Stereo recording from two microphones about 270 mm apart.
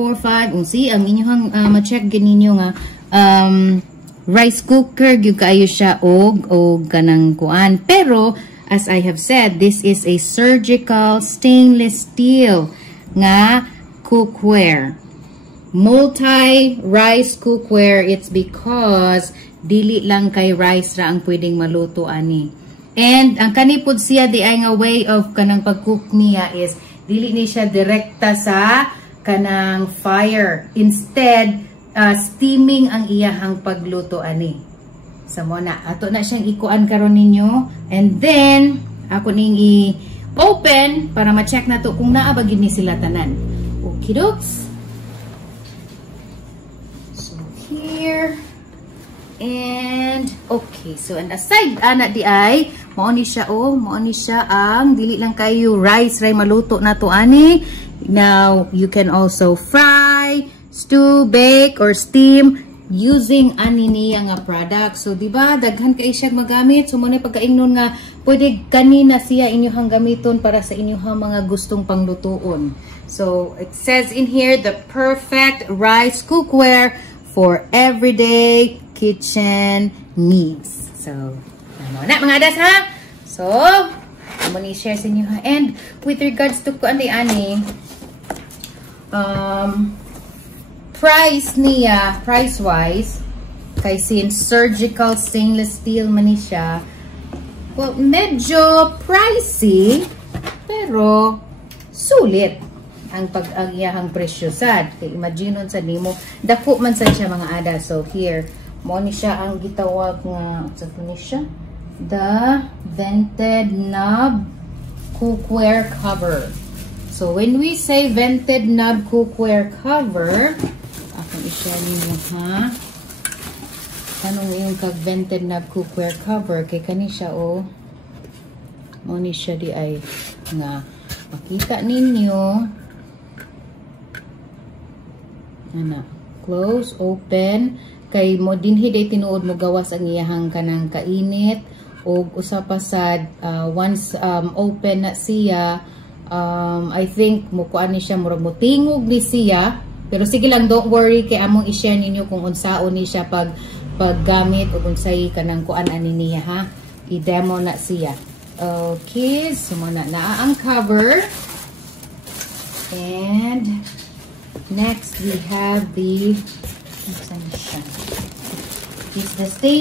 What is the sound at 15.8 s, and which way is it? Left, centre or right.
A woman's voice, right.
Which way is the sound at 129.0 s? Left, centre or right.
Centre.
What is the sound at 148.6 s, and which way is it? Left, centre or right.
A woman's voice, centre.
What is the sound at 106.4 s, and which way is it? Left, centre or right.
Speech, centre.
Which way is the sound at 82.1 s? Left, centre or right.
Centre.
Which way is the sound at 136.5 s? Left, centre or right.
Centre.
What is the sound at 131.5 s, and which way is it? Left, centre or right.
Speech, centre.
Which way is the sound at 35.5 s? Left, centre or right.
Centre.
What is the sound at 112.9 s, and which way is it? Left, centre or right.
Speech, centre.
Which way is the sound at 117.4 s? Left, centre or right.
Centre.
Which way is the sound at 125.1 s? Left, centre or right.
Centre.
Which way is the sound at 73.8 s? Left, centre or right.
Centre.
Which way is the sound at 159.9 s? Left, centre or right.
Centre.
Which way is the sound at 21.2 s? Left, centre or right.
Right.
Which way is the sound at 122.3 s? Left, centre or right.
Right.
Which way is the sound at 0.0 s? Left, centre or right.
Right.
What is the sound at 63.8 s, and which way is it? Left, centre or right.
A woman's voice, left.